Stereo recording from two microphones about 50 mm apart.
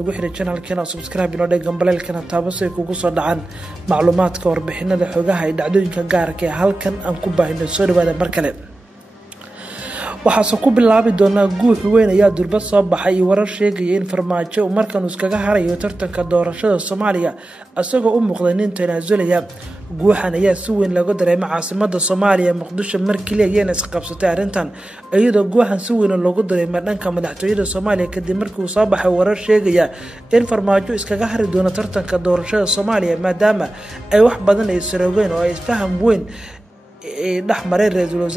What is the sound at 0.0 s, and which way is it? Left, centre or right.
Speech, right.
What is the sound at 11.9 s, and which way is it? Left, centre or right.
Speech, right.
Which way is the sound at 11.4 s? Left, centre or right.
Centre.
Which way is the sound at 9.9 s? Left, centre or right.
Right.